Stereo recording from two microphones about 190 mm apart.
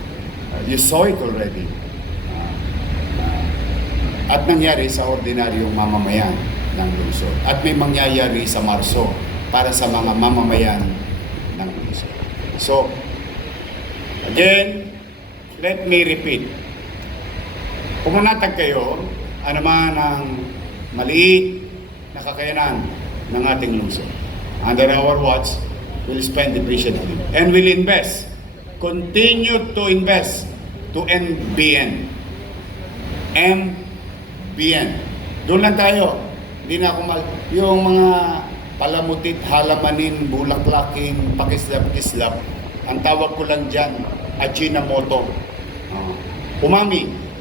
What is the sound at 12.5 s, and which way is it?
Speech, 45° right (ahead or behind).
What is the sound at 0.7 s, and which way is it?
A man's voice, 45° right (ahead or behind).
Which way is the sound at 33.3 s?
45° right (ahead or behind).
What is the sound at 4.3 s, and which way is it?
A man's voice, 45° right (ahead or behind).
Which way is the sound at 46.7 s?
45° right (ahead or behind).